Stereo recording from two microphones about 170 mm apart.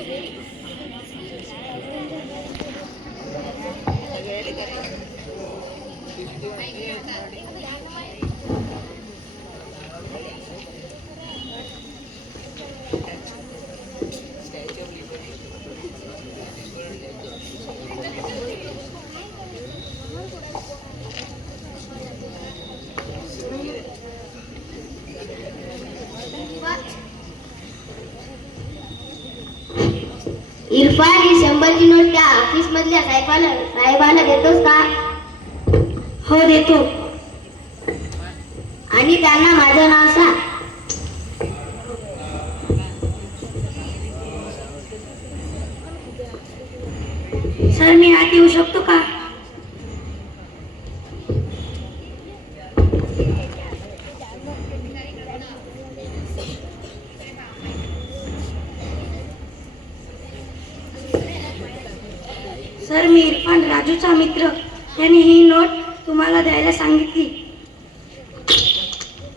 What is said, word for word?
इरफान ही शंभरची note त्या office मधल्या साहेबाला साहेबाला देतोस का? हो देतो. आणि त्यांना माझं नाव सांग. सर मी आत येऊ शकतो का? सर मी इरफान राजूचा मित्र, त्याने ही नोट तुम्हाला द्यायला सांगितली.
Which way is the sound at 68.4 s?
20° left (ahead or behind).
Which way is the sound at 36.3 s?
25° left (ahead or behind).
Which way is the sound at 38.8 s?
25° left (ahead or behind).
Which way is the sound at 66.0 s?
20° left (ahead or behind).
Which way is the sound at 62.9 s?
25° left (ahead or behind).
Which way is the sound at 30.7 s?
25° left (ahead or behind).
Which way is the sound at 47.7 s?
25° left (ahead or behind).